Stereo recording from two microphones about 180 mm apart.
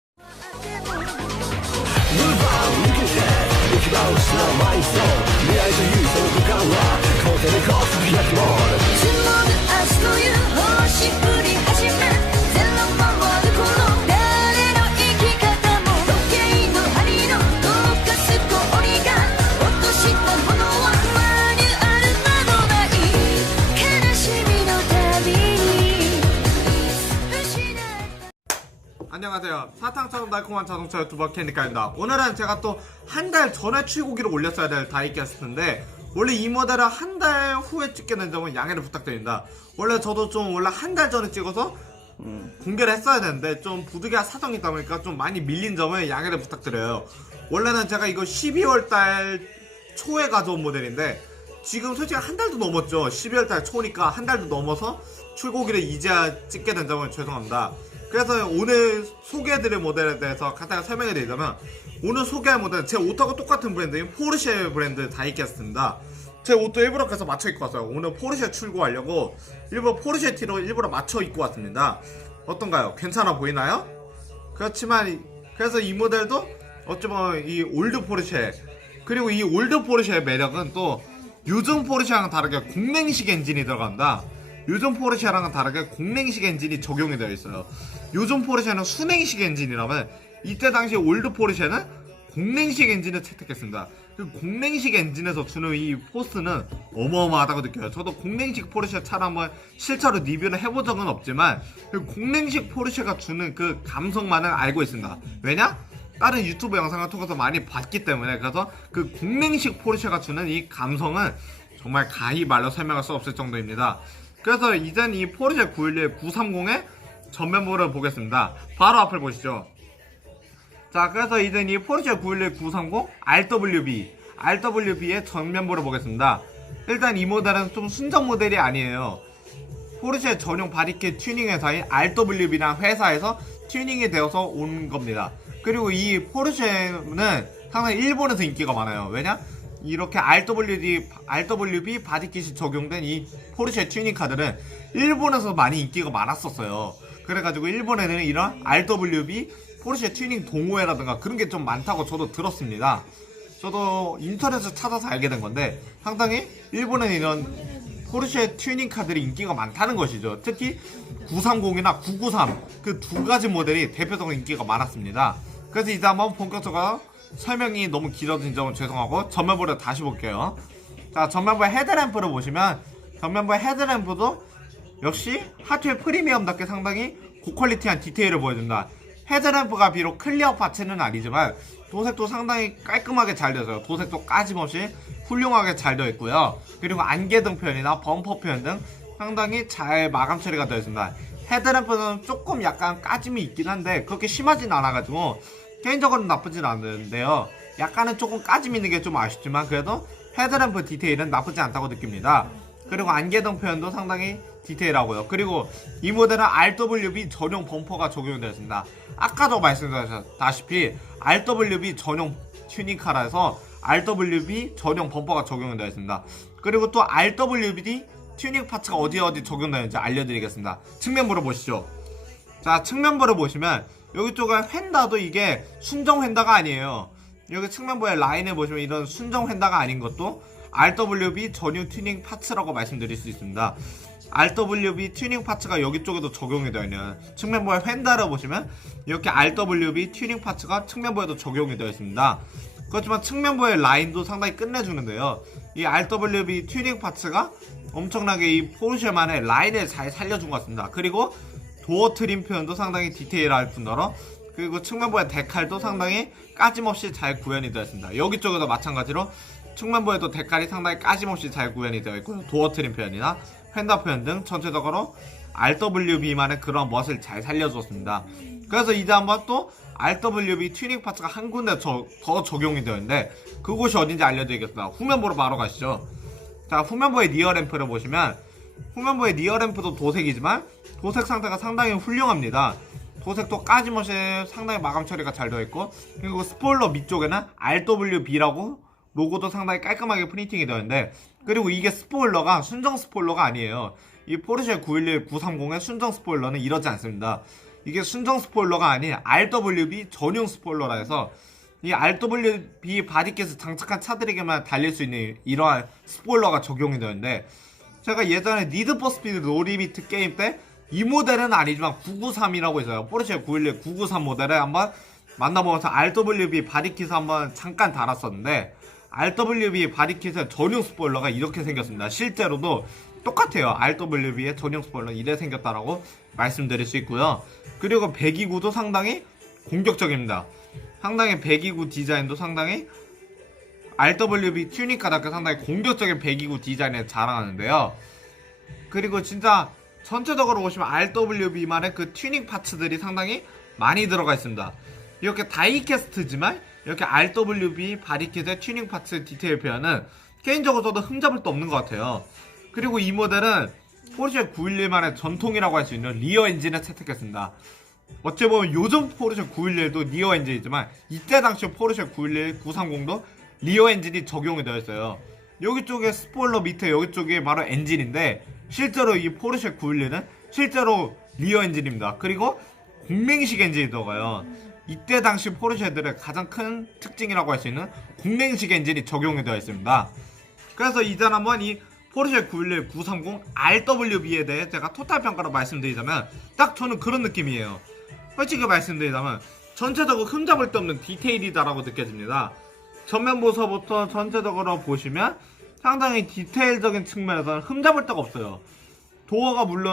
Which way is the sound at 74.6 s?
Centre (ahead or behind).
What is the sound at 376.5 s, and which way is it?
A man's voice, centre (ahead or behind).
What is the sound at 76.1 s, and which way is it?
A man's voice, 15° right (ahead or behind).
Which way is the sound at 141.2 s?
5° right (ahead or behind).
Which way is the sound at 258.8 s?
5° right (ahead or behind).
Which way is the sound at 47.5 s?
Centre (ahead or behind).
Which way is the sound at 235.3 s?
Centre (ahead or behind).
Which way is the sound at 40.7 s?
15° right (ahead or behind).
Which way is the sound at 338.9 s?
5° right (ahead or behind).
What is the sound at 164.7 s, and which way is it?
Speech, centre (ahead or behind).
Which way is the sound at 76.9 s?
Centre (ahead or behind).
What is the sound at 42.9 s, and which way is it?
Speech, centre (ahead or behind).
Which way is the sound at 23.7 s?
Centre (ahead or behind).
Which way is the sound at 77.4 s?
10° right (ahead or behind).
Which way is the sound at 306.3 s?
5° right (ahead or behind).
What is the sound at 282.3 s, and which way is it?
Speech, centre (ahead or behind).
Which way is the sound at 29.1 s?
5° right (ahead or behind).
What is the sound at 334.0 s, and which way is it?
Speech, centre (ahead or behind).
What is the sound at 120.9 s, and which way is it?
Speech, 5° right (ahead or behind).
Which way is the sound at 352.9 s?
5° right (ahead or behind).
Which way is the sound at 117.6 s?
Centre (ahead or behind).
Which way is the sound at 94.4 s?
Centre (ahead or behind).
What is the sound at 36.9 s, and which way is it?
Speech, 15° right (ahead or behind).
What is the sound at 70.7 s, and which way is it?
A man's voice, 5° right (ahead or behind).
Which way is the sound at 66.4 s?
15° right (ahead or behind).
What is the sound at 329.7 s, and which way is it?
Speech, centre (ahead or behind).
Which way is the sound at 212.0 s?
5° right (ahead or behind).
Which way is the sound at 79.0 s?
5° right (ahead or behind).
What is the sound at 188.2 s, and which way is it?
Speech, centre (ahead or behind).